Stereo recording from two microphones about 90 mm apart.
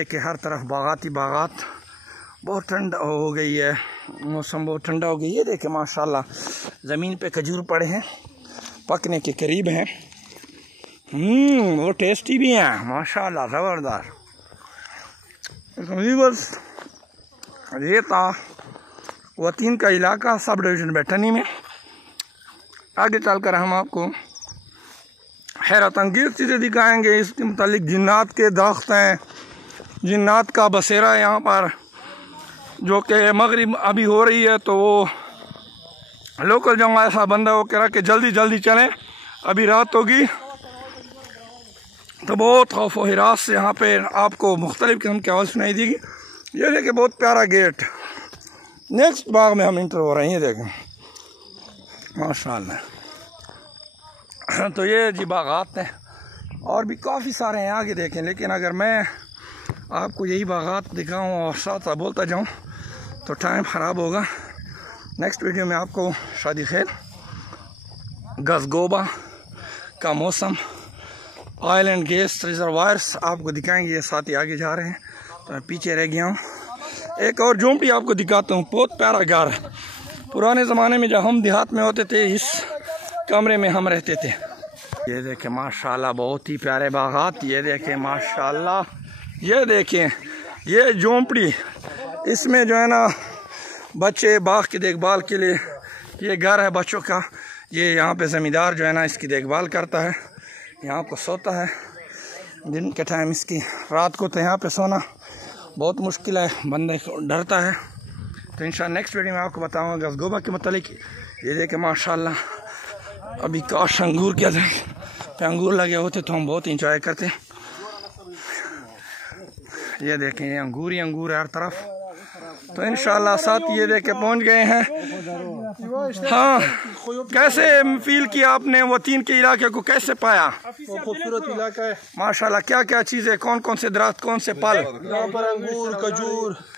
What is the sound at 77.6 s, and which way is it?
Speech, 65° right (ahead or behind).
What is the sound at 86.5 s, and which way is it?
Speech, 25° right (ahead or behind).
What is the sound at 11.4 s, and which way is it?
Speech, 90° right.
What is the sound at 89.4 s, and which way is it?
Speech, 90° right.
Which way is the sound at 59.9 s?
10° right (ahead or behind).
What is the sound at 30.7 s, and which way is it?
Speech, 65° right (ahead or behind).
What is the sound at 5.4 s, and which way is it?
Speech, 35° right (ahead or behind).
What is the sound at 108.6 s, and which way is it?
Speech, 15° right (ahead or behind).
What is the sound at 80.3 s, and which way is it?
Speech, 60° right (ahead or behind).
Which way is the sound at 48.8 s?
55° right (ahead or behind).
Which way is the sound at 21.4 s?
90° right.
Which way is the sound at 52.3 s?
55° right (ahead or behind).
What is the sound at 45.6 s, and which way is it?
Speech, 50° right (ahead or behind).